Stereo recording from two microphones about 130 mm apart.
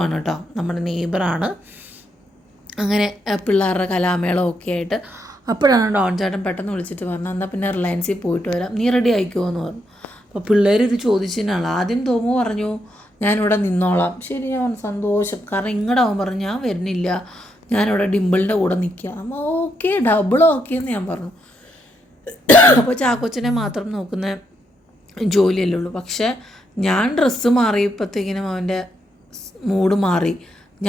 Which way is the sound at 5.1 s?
30° right (ahead or behind).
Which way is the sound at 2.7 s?
5° right (ahead or behind).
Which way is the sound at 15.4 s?
10° left (ahead or behind).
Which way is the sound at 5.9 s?
10° right (ahead or behind).